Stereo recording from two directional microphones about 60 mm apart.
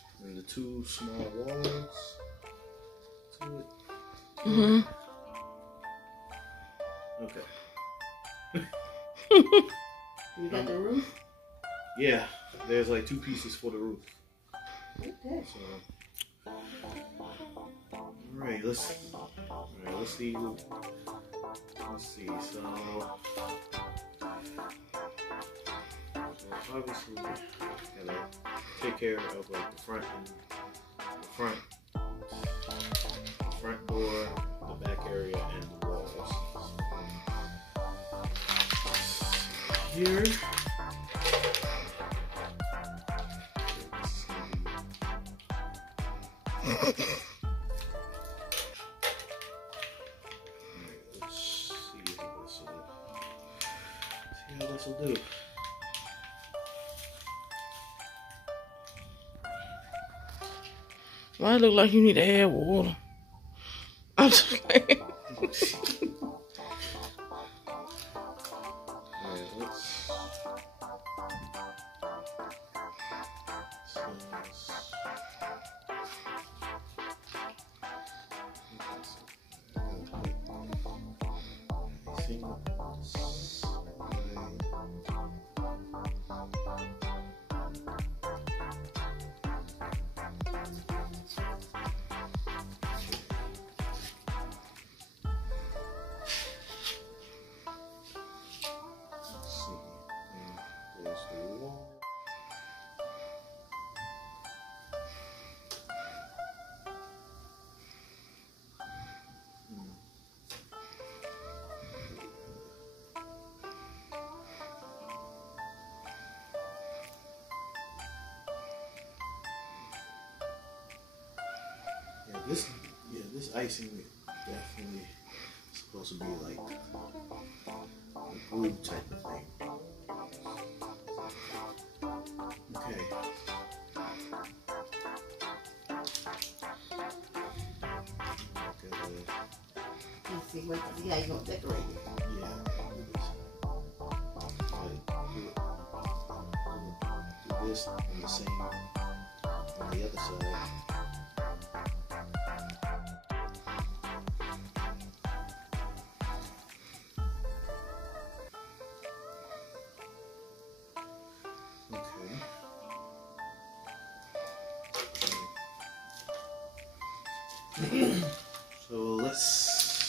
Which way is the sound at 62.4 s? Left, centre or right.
Left.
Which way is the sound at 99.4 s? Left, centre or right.
Right.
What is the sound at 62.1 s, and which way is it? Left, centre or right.
Speech, left.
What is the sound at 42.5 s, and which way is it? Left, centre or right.
Music, centre.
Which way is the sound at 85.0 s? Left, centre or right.
Centre.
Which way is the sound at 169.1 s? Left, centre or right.
Centre.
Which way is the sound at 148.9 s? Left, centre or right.
Centre.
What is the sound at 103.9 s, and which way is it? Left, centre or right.
Music, centre.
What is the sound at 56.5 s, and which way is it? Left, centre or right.
Music, centre.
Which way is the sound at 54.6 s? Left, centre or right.
Centre.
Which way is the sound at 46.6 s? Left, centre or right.
Left.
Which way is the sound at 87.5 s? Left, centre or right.
Centre.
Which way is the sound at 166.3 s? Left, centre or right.
Centre.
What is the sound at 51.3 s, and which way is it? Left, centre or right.
Music, centre.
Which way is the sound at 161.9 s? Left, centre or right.
Centre.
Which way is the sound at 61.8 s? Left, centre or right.
Left.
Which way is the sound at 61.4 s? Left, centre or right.
Left.